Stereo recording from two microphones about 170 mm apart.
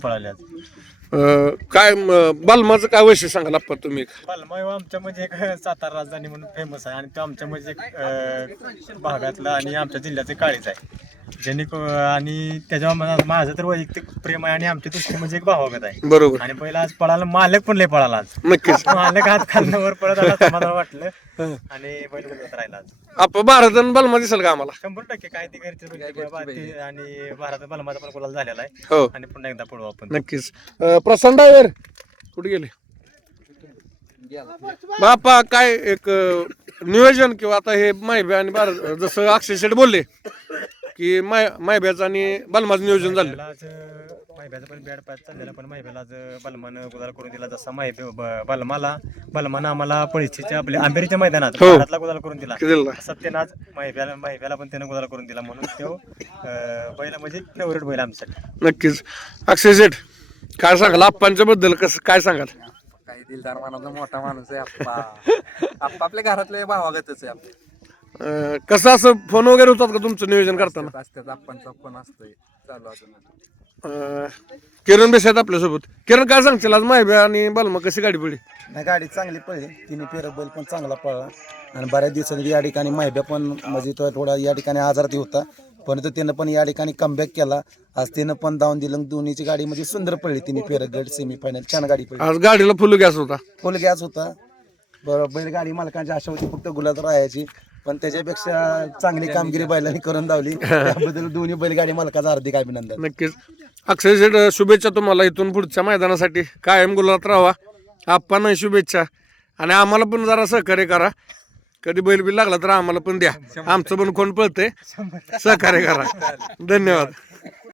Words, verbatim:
पळाल्या. काय बालमाचं काय वैशिष्ट्य सांगाल आप्पा तुम्ही? बालमा आमच्या म्हणजे एक सातारा राजधानी म्हणून फेमस आहे आणि तो आमच्या म्हणजे भागातला आणि आमच्या जिल्ह्याचे काळीच आहे जेणेकरून आणि त्याच्यावर माझं तर वैयक्तिक प्रेम आहे आणि आमच्या दृष्टी म्हणजे एक भावागत आहे. बरोबर. आणि पहिला आज पळाला मालक पण लय पळाला आज. नक्कीच मालक हात खालण्यावर पळत आला समाधान वाटलं आणि बैल राहिला आज. आपण भारत बालमा दिसेल का आम्हाला? शंभर टक्के काय ती घरची आणि भारत बालमाचा पण गुलाल झालेला आहे आणि पुन्हा एकदा पळू आपण. नक्कीच. प्रसन्न ड्रायव्हर कुठे गेले बापा? काय एक नियोजन किंवा आता हे मायब्या आणि भारत जसं अक्षय शेठ बोलले की माय मायब्याचं आणि बालमाचं नियोजन झालं. मायब्याचा पण बॅट पॅच चाललेला पण मायब्याला आज बालमानं गुलाल करून दिला. जसा मायब्या बालमाला बालमानं आम्हाला पळशीच्या आपल्या आंबेरीच्या मैदानात भारतला गुलाल करून दिला सत्यानं आज मायब्याला मायब्याला पण त्यानं गुलाल करून दिला म्हणून तो बैल म्हणजे फेवरेट बैल आमच्यासाठी. नक्कीच. अक्षय शेठ काय सांगाल आप्पांच्या बद्दल? कसं काय सांगाल? काही दिलदार मानाचा मोठा माणूस आहे आप्पा. आप्पा आपल्या घरातले भावागतच आहे आपले. कसं असं फोन वगैरे होतात का तुमचं नियोजन करताना? आप्पांचा फोन असतोय चालू अजून. किरण बेस आहेत आपल्यासोबत. किरण काय सांगशील आज मायब्या आणि बालमा कशी गाडी पडली? नाही गाडी चांगली पडली. तिने पेर बैल पण चांगला पडला आणि बऱ्याच दिवसांनी या ठिकाणी मायब्या पण म्हणजे तो थोडा या ठिकाणी आजारात होता परंतु त्यानं पण या ठिकाणी कमबॅक केला. आज त्यानं पण धावून दिलं. दोन्हीची गाडी म्हणजे सुंदर पडली. तिने पेर गट सेमीफायनल छान गाडी पडली. आज गाडीला फुल गॅस होता. फुल गॅस होता. बरोबर. बैलगाडी मालकांची आशा होती फक्त गुलाल राहायची पण त्याच्यापेक्षा चांगली कामगिरी बैलांनी करून धावली त्याबद्दल दोन्ही बैलगाडी मालकाचं हार्दिक अभिनंदन. नक्कीच. अक्षय शेठ शुभेच्छा तुम्हाला इथून पुढच्या मैदानासाठी. कायम गुलालात राहावा. आप्पांना शुभेच्छा आणि आम्हाला पण जरा सहकार्य करा. कधी बैल बिल लागला तर आम्हाला पण द्या. आमचं पण कोण पळतंय सहकार्य करा. धन्यवाद.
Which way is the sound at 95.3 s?
25° left (ahead or behind).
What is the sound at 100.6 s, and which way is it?
Speech, centre (ahead or behind).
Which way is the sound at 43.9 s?
15° right (ahead or behind).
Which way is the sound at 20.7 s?
15° right (ahead or behind).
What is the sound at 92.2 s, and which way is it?
A man's voice, centre (ahead or behind).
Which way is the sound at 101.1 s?
20° left (ahead or behind).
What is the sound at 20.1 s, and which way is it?
A man's voice, centre (ahead or behind).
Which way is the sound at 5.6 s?
35° right (ahead or behind).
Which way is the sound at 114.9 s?
20° right (ahead or behind).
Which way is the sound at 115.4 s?
Centre (ahead or behind).